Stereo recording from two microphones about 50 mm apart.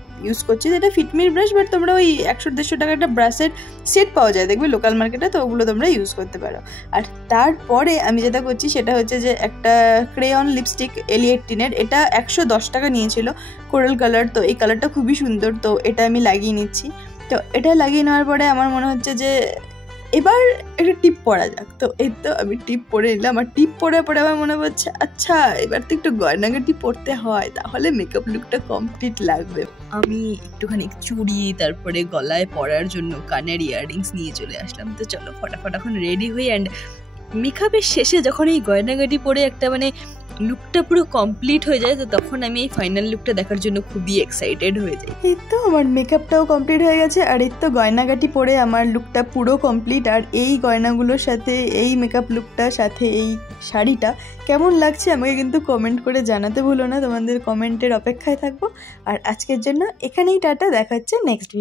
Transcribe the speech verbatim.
Use করছি। এটা ফিটমির brush, but তোমরা ওই একশো দেড়শো টাকা একটা ব্রাশের সেট পাওয়া যায় দেখবে লোকাল মার্কেটে, তো ওগুলো তোমরা ইউজ করতে পারো। আর তারপরে আমি যেটা করছি সেটা হচ্ছে যে একটা ক্রেয়ন লিপস্টিক এলি এইটিনের, এটা একশো দশ টাকা নিয়েছিল, কোরাল কালার, তো এই কালারটা খুবই সুন্দর, তো এটা আমি লাগিয়ে নিচ্ছি। তো এটা লাগিয়ে নেওয়ার পরে আমার মনে হচ্ছে যে এবার একটা টিপ পরা যাক, তো এই তো আমি টিপ পরে নিলাম। আর টিপ পরার পরে আমার মনে হচ্ছে আচ্ছা এবার তো একটু গয়নাগাটি পরতে হয়, তাহলে মেকআপ লুকটা কমপ্লিট লাগবে। আমি একটুখানি চুড়ি, তারপরে গলায় পরার জন্য কানের ইয়াররিংস নিয়ে চলে আসলাম। তো চলো ফটাফট এখন রেডি হই। অ্যান্ড মেকআপের শেষে যখন এই গয়নাগাটি পরে একটা মানে লুকটা পুরো কমপ্লিট হয়ে যায়, তো তখন আমি এই ফাইনাল লুকটা দেখার জন্য খুবই এক্সাইটেড হয়ে যাই। এই তো আমার মেকআপটাও কমপ্লিট হয়ে গেছে, আর এই তো গয়নাগাটি পরে আমার লুকটা পুরো কমপ্লিট। আর এই গয়নাগুলোর সাথে এই মেকআপ লুকটার সাথে এই শাড়িটা কেমন লাগছে আমাকে কিন্তু কমেন্ট করে জানাতে ভুলো না, তোমাদের কমেন্টের অপেক্ষায় থাকবো। আর আজকের জন্য এখানেই টাটা, দেখা হচ্ছে নেক্সট ভিডিও।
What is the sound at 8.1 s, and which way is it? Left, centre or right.
Speech, left.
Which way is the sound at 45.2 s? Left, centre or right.
Left.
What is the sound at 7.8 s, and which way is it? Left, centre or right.
Speech, left.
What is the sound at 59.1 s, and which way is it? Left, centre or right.
Speech, left.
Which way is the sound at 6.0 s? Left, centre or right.
Left.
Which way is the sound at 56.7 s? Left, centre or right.
Left.